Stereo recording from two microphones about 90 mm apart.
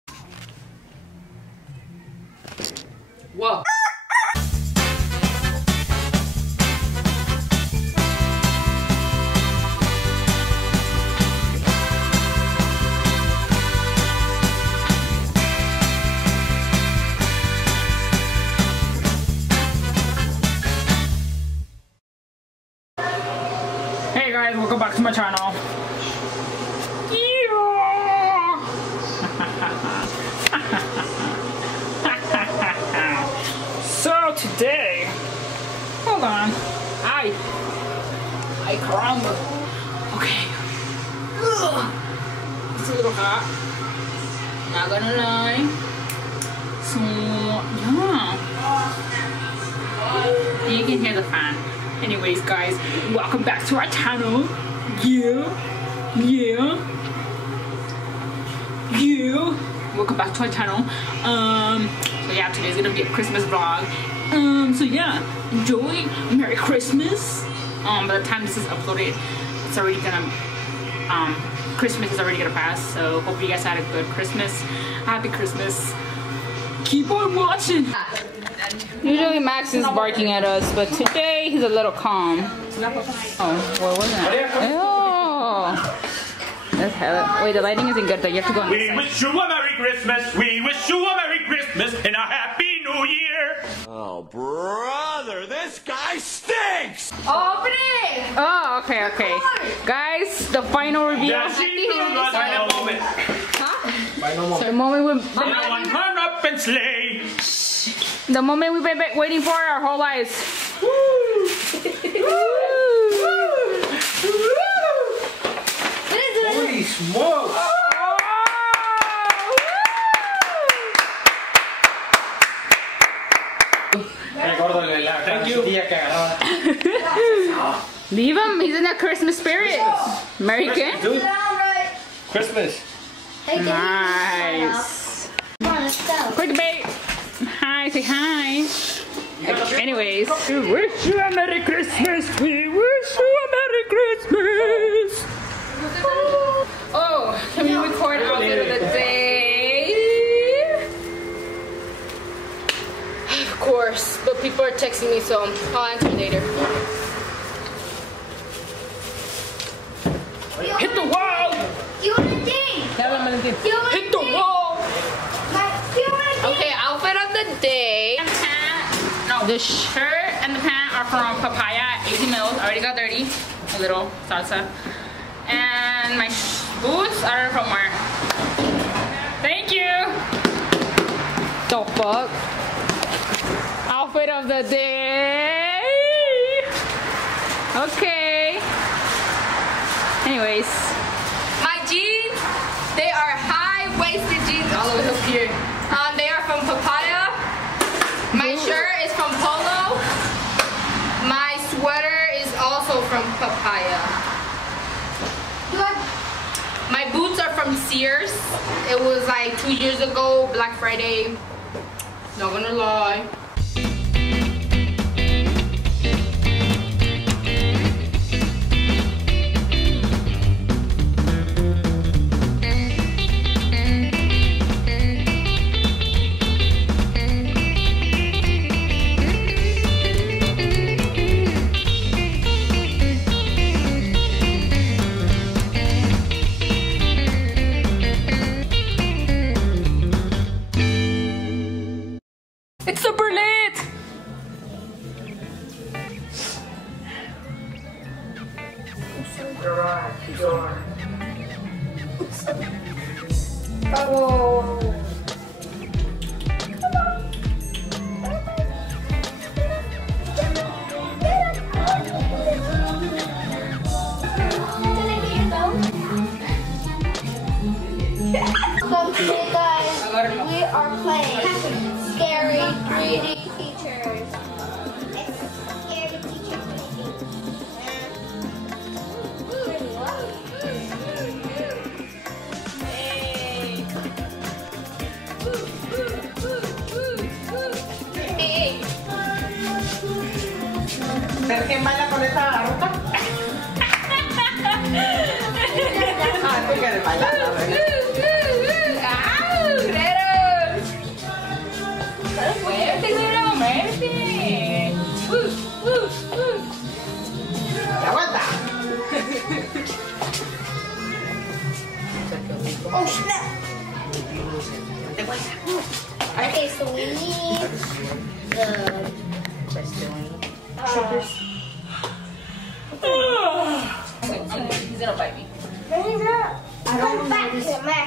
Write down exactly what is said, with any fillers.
Whoa. Hey guys, welcome back to my channel. So today, hold on, I, I caramba. Okay, ugh. It's a little hot. Not gonna lie. So yeah, you can hear the fan. Anyways, guys, welcome back to our channel. Yeah, yeah, yeah. Welcome back to our channel. Um, so yeah, today's gonna be a Christmas vlog. Um, so yeah, enjoy. Merry Christmas. Um, by the time this is uploaded, it's already gonna, um, Christmas is already gonna pass. So hope you guys had a good Christmas. Happy Christmas. Keep on watching. Usually Max is barking at us, but today he's a little calm. Oh, what was that? Oh. Let's have it. Wait, the lighting isn't good though. You have to go on this side. We wish you a Merry Christmas. We wish you a Merry Christmas and a Happy New Year. Oh, brother, this guy stinks. Open it. Oh, okay, okay. Guys, the final reveal. Final moment. Huh? Final moment. The moment we've been waiting. Turn up and slay. The moment we've been waiting for our whole lives. Woo. Woo. Woo. Holy smokes! Oh, thank you. Leave him. He's in that Christmas spirit. Merry Christmas. Christmas. Nice. Come on, let's go. Quick debate. Hi, say hi. Anyways, we wish you a Merry Christmas. We wish you a Merry Christmas. Oh, can we record outfit of the day? Of course, but people are texting me, so I'll answer later. Hit the wall! Hit the wall! Okay, outfit of the day. No, the shirt and the pant are from Papaya, eighty mils. I already got dirty. A little salsa. And my boots are from Mark. Thank you. The fuck? Outfit of the day. Okay. Anyways. My jeans, they are high-waisted jeans all the way up here. Um, they are from Papaya. My Ooh. shirt is from Polo. My sweater is also from Papaya. My boots are from Sears. It was like two years ago, Black Friday. Not gonna lie. It's super late! Garage door. Oh. So today, guys, we are playing Scary three D Teachers. Scary Teacher three D. Hey. ¿Pero quién baila con esa ruta? Ah, tú quieres bailar, la verdad. Muerte, güero, muerte. Uh, uh, uh. ¡Aguanta! Oh, snap! Okay, so we need the uh, He's gonna bite me. I don't want to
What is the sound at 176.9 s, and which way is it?
Speech, 5° right (ahead or behind).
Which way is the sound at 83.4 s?
5° right (ahead or behind).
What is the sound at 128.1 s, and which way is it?
A woman's voice, centre (ahead or behind).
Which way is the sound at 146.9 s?
10° left (ahead or behind).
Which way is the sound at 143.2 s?
10° left (ahead or behind).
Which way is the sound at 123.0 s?
45° left (ahead or behind).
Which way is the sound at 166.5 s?
Centre (ahead or behind).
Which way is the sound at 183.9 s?
65° left (ahead or behind).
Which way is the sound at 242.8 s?
Centre (ahead or behind).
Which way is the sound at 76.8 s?
Centre (ahead or behind).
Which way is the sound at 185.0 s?
5° left (ahead or behind).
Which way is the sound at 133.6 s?
5° left (ahead or behind).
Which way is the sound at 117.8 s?
45° left (ahead or behind).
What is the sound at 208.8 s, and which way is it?
A woman's voice, centre (ahead or behind).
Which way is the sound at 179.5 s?
Centre (ahead or behind).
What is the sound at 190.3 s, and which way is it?
Speech, 10° left (ahead or behind).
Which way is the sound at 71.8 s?
Centre (ahead or behind).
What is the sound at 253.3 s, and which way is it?
Music, centre (ahead or behind).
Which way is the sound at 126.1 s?
Centre (ahead or behind).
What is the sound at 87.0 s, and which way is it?
Speech, 15° right (ahead or behind).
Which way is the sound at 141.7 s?
5° right (ahead or behind).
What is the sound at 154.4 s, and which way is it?
Speech, 10° right (ahead or behind).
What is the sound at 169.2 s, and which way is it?
Speech, centre (ahead or behind).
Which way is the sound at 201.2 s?
Centre (ahead or behind).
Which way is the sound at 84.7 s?
50° left (ahead or behind).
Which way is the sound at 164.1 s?
5° left (ahead or behind).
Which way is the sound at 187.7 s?
10° left (ahead or behind).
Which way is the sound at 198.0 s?
Centre (ahead or behind).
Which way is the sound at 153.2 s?
10° right (ahead or behind).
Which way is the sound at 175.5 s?
Centre (ahead or behind).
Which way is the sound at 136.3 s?
15° left (ahead or behind).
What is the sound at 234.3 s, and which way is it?
Music, centre (ahead or behind).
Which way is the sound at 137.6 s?
5° left (ahead or behind).